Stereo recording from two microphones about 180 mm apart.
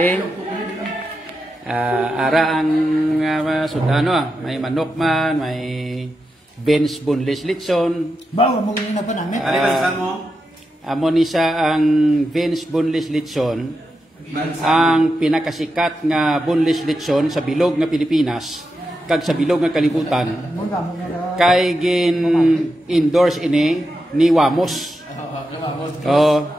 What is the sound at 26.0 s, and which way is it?
A man's voice, centre (ahead or behind).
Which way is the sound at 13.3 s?
Centre (ahead or behind).